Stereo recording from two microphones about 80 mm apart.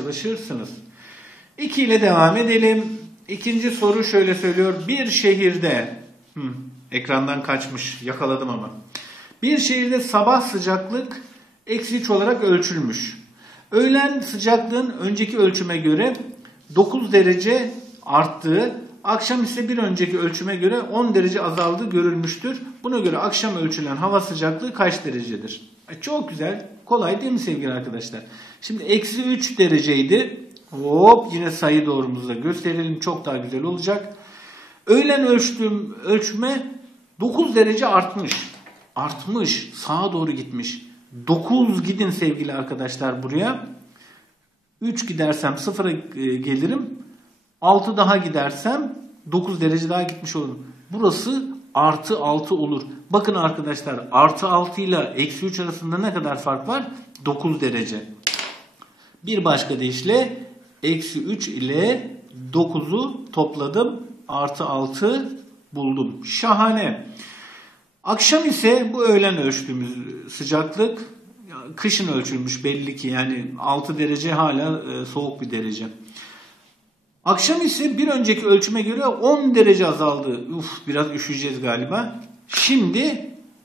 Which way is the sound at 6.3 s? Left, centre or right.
Centre.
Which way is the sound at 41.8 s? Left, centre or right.
Right.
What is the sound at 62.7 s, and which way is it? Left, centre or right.
A man's voice, right.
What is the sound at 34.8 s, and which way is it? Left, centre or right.
A man's voice, right.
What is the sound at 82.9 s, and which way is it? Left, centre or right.
Speech, right.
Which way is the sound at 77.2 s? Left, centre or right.
Right.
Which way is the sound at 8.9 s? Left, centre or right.
Right.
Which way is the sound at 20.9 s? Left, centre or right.
Right.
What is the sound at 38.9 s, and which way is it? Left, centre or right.
A man's voice, right.